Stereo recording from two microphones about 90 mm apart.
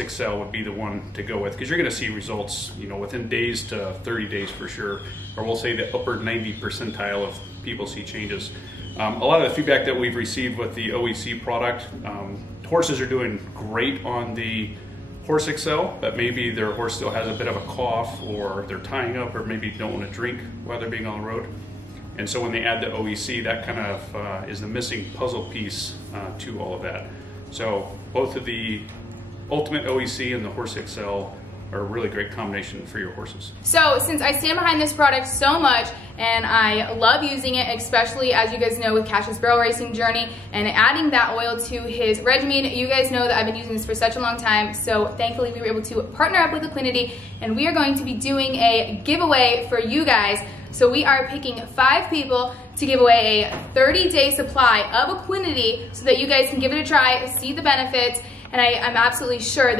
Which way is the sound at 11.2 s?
5° right (ahead or behind).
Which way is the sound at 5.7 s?
20° right (ahead or behind).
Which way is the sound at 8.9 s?
15° right (ahead or behind).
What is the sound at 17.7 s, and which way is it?
Speech, 5° right (ahead or behind).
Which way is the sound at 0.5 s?
5° right (ahead or behind).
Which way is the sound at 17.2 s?
20° right (ahead or behind).